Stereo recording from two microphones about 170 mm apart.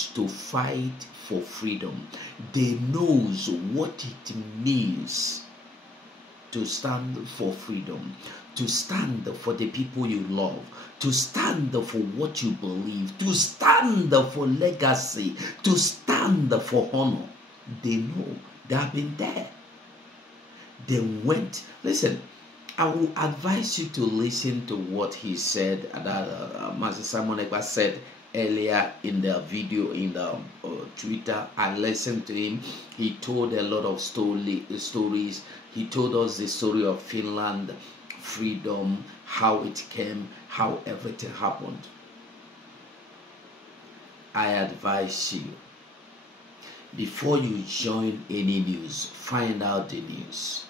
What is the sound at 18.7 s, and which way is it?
Speech, 20° right (ahead or behind).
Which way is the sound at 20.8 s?
20° right (ahead or behind).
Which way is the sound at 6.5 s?
20° right (ahead or behind).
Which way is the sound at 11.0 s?
20° right (ahead or behind).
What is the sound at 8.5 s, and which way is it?
Speech, 20° right (ahead or behind).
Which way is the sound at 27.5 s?
20° right (ahead or behind).